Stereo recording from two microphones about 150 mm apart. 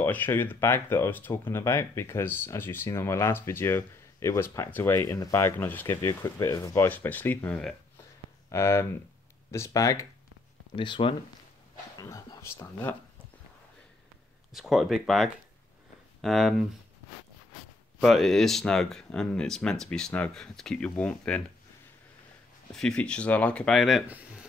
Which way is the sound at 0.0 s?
15° left (ahead or behind).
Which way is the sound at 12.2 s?
25° left (ahead or behind).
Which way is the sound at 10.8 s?
35° left (ahead or behind).